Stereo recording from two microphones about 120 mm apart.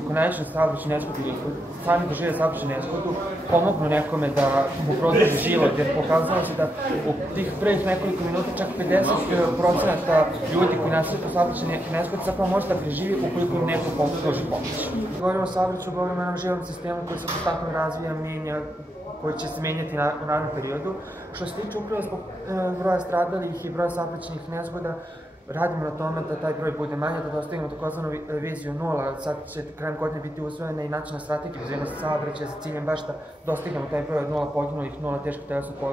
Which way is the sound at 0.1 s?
15° right (ahead or behind).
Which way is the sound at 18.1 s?
25° right (ahead or behind).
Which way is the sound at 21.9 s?
25° right (ahead or behind).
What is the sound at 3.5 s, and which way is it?
Speech, 15° right (ahead or behind).